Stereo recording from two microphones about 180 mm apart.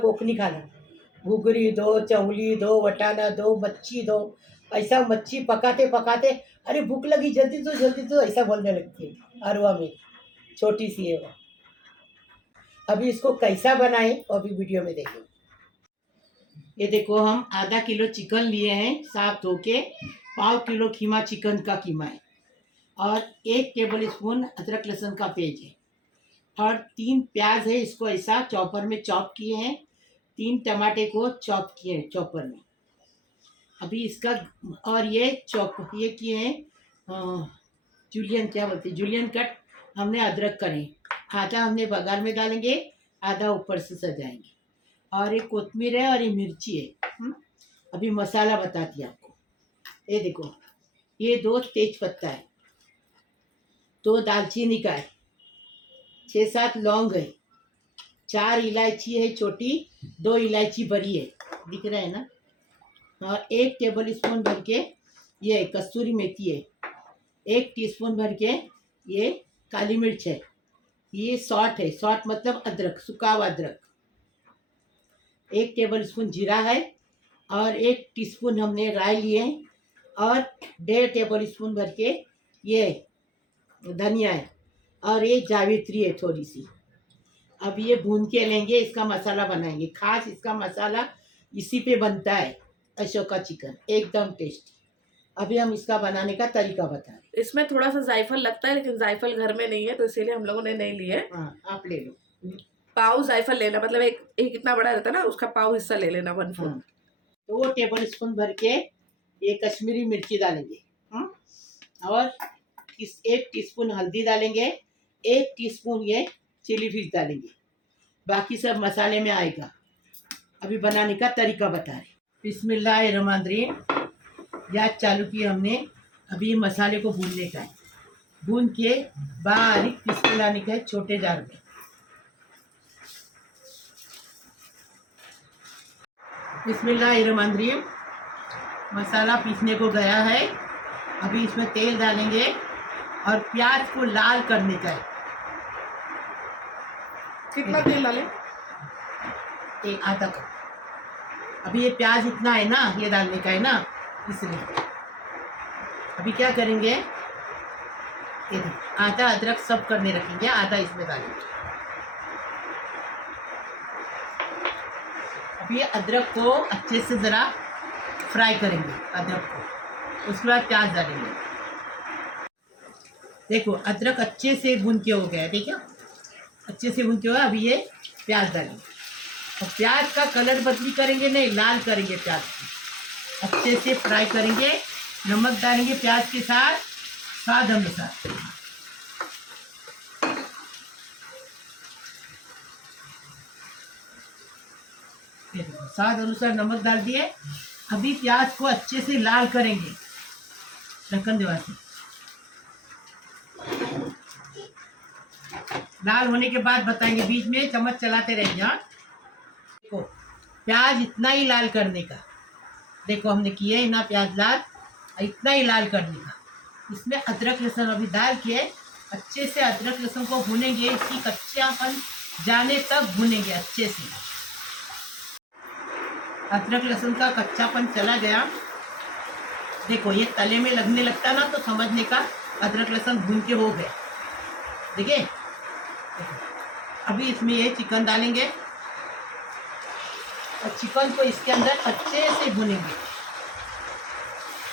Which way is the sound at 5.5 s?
Centre (ahead or behind).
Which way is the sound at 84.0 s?
35° left (ahead or behind).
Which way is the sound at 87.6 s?
35° left (ahead or behind).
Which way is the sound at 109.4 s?
35° left (ahead or behind).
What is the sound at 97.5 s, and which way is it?
Speech, 70° right (ahead or behind).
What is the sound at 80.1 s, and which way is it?
Speech, 30° left (ahead or behind).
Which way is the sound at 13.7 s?
Centre (ahead or behind).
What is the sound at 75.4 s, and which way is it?
Speech, 35° left (ahead or behind).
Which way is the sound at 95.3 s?
30° left (ahead or behind).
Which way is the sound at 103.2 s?
65° right (ahead or behind).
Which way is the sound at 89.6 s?
30° left (ahead or behind).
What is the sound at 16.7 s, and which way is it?
Speech, 35° left (ahead or behind).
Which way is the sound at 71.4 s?
30° left (ahead or behind).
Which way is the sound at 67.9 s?
30° left (ahead or behind).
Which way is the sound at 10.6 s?
5° left (ahead or behind).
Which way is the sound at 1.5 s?
5° left (ahead or behind).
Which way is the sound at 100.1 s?
65° right (ahead or behind).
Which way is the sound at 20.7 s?
35° left (ahead or behind).